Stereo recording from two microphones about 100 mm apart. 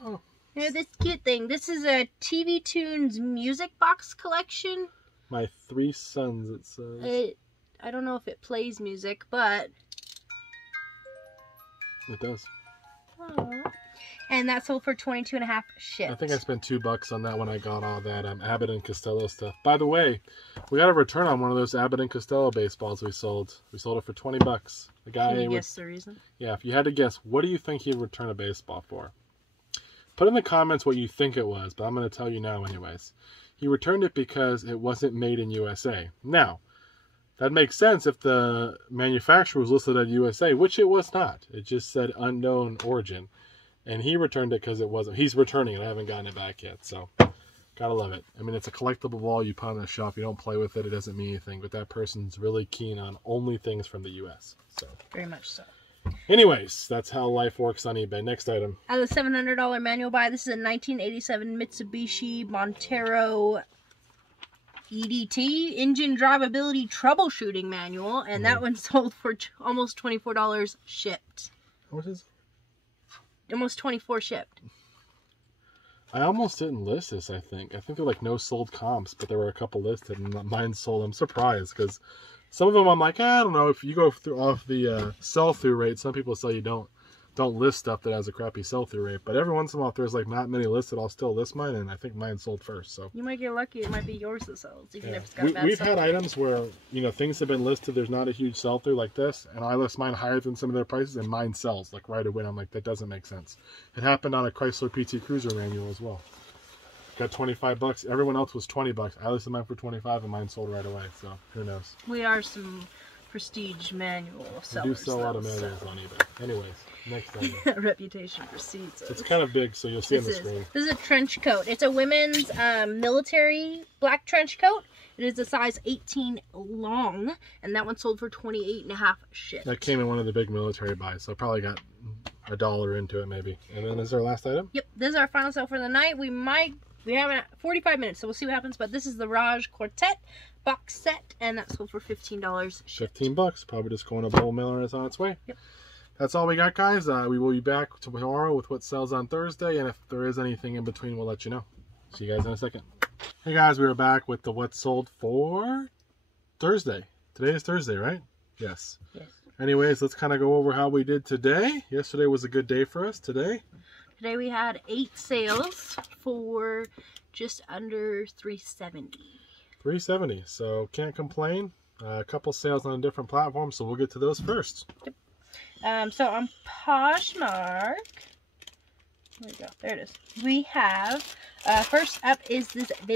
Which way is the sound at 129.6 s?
45° left (ahead or behind).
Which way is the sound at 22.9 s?
50° left (ahead or behind).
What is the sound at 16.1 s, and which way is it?
Speech, 55° left (ahead or behind).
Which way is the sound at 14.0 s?
5° right (ahead or behind).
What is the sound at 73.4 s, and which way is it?
Speech, 10° right (ahead or behind).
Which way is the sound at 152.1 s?
65° left (ahead or behind).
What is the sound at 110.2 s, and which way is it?
Speech, 45° left (ahead or behind).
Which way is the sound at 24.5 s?
70° left (ahead or behind).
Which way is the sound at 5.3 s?
70° left (ahead or behind).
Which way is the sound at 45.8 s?
90° left.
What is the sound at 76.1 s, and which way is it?
Speech, 75° left (ahead or behind).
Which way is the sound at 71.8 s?
45° left (ahead or behind).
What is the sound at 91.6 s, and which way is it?
Speech, 40° left (ahead or behind).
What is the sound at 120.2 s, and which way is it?
Speech, 10° right (ahead or behind).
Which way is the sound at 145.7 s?
40° left (ahead or behind).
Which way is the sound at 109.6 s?
30° left (ahead or behind).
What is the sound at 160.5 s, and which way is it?
Speech, 55° left (ahead or behind).